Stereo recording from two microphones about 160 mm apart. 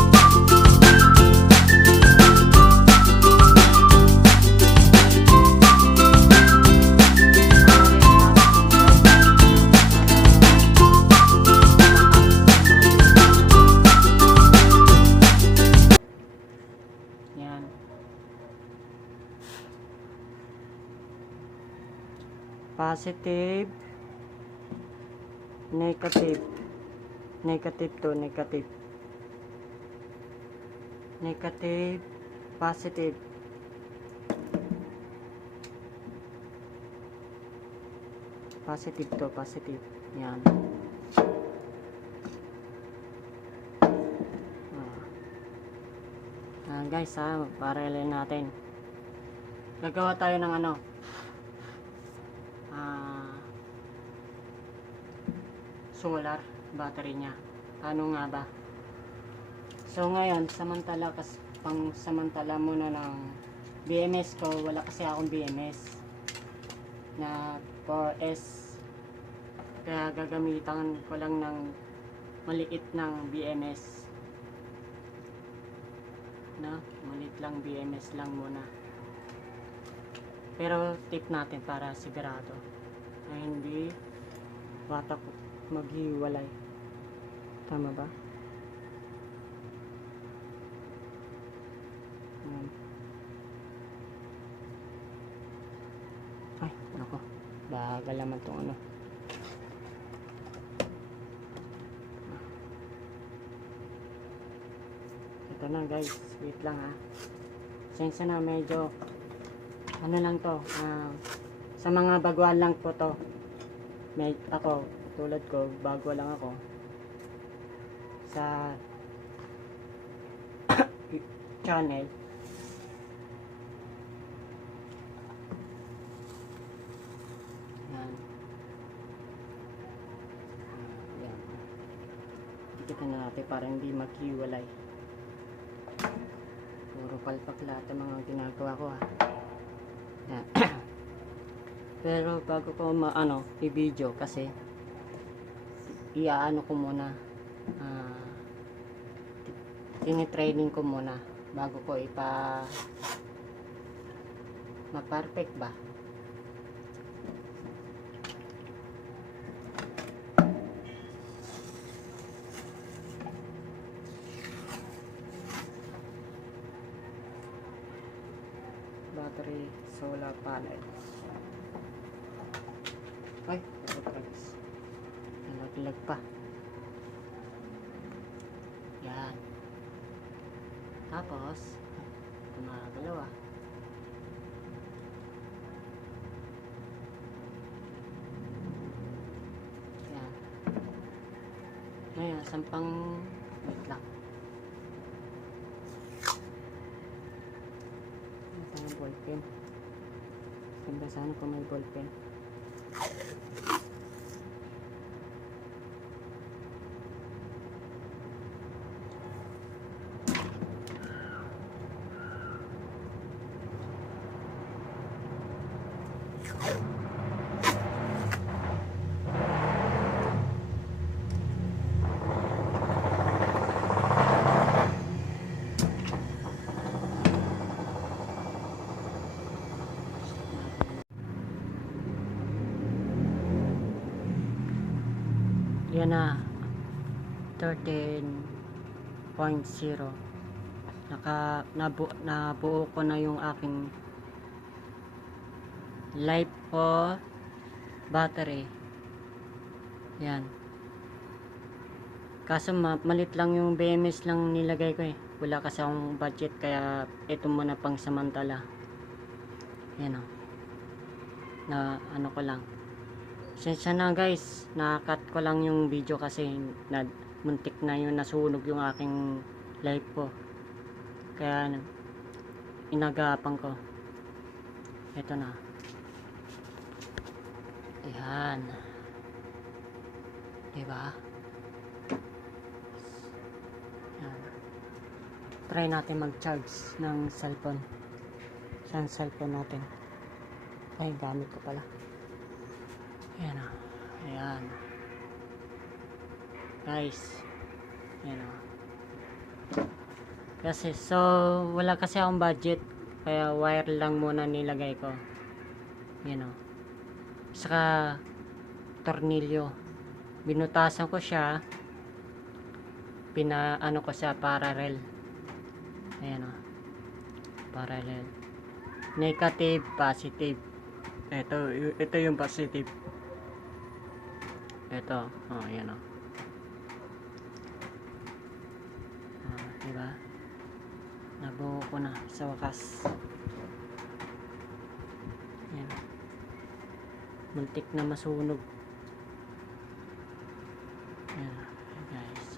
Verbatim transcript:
Positive, negative, negative to negative, negative, positive, positive to positive. Yan. Ah, guys, ha, parallel natin. Gagawa tayo ng ano? Uh, solar battery niya. Ano nga ba? So ngayon, samantala kas pang samantala muna ng B M S ko, wala kasi akong B M S na four S. Kaya gagamitan ko lang ng maliit ng B M S. Na, maliit lang B M S lang muna. Pero tip natin para sigurado na hindi watak maghiwalay. Tama ba? Ayan. Ay, nako. Bagal naman itong ano. Ito na guys. Wait lang ha. Sensya na medyo ano lang to, uh, sa mga baguhan lang po to. May, ako, tulad ko, bago lang ako sa channel. Yan. Yan. Tikitan na natin para hindi maghiwalay. Puro palpak lahat ang mga ginagawa ko ha. Pero bago ko maano i-video kasi iaano ko muna uh, tini-training ko muna bago ko ipa ma-perfect ba. Battery solar panel. Ay, nalaglag pa. Yan. Tapos, ito na dalawa. Yan. Ngayon, sampang wait lang. Ito ang ballpen. Ganda sana kung may ballpen. Yan na, thirteen point zero. Naka, nabu, nabuo ko na yung aking LiPo battery. Yan. Kaso malit lang yung B M S lang nilagay ko eh. Wala kasi akong budget, kaya ito muna pang samantala. Yan o. Na ano ko lang. Sensya na guys, na-cut ko lang yung video kasi na, muntik na yung nasunog yung aking LiPo. Kaya inagapan ko. Ito na. Ayan. Diba? Ayan. Try natin mag-charge ng cellphone. Saan cellphone natin? Ay, gamit ko pala. Ayan o. Ayan. Guys. Ayan o. Kasi, so, wala kasi akong budget. Kaya wire lang muna nilagay ko. Ayan o. Saka, tornilyo. Binutasan ko siya. Pina, ano ko siya, parallel. Ayan o. Parallel. Negative, positive. Ito, ito yung positive. Ito, oh, yan o. Oh, diba? Nabuo ko na sa wakas. Yan. Muntik na masunog. Yan, guys.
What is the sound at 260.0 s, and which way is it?
Speech, centre (ahead or behind).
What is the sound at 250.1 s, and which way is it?
Speech, centre (ahead or behind).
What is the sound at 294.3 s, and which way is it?
Speech, centre (ahead or behind).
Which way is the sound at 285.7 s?
15° right (ahead or behind).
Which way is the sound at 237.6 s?
10° right (ahead or behind).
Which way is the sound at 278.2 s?
Centre (ahead or behind).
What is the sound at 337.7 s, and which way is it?
Speech, centre (ahead or behind).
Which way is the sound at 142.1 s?
55° left (ahead or behind).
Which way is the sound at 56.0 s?
Centre (ahead or behind).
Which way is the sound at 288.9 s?
20° right (ahead or behind).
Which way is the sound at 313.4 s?
Centre (ahead or behind).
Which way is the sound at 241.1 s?
5° right (ahead or behind).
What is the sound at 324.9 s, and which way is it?
Speech, 5° right (ahead or behind).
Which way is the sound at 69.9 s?
Centre (ahead or behind).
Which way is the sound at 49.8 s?
5° right (ahead or behind).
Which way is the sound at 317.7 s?
5° right (ahead or behind).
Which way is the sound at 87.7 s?
55° left (ahead or behind).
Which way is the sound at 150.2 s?
5° right (ahead or behind).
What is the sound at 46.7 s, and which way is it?
A woman's voice, 20° left (ahead or behind).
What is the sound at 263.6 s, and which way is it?
Speech, centre (ahead or behind).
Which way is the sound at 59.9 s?
20° right (ahead or behind).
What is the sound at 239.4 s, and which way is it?
Speech, 10° right (ahead or behind).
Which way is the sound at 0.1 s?
Centre (ahead or behind).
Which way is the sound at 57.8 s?
5° right (ahead or behind).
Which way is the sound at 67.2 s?
20° right (ahead or behind).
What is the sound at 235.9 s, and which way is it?
Speech, 5° right (ahead or behind).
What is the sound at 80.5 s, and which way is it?
A woman's voice, 5° right (ahead or behind).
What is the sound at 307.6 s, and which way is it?
A woman's voice, centre (ahead or behind).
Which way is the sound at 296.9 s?
5° left (ahead or behind).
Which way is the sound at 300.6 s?
Centre (ahead or behind).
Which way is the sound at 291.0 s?
20° right (ahead or behind).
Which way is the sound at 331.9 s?
5° right (ahead or behind).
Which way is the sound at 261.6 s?
Centre (ahead or behind).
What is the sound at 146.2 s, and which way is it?
Speech, 15° right (ahead or behind).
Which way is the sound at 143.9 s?
30° left (ahead or behind).